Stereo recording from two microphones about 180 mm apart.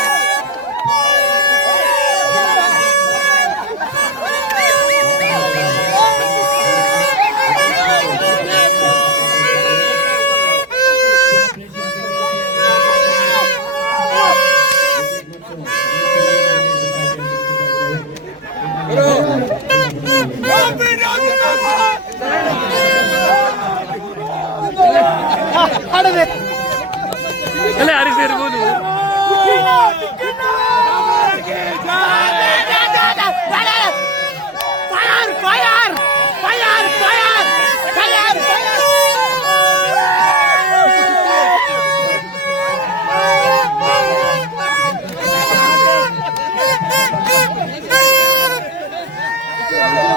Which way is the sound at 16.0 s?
65° left (ahead or behind).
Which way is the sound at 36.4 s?
5° right (ahead or behind).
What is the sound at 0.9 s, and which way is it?
Music, 20° left (ahead or behind).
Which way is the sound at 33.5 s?
5° left (ahead or behind).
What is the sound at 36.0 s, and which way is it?
Run, 30° left (ahead or behind).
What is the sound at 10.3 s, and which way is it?
Music, 10° left (ahead or behind).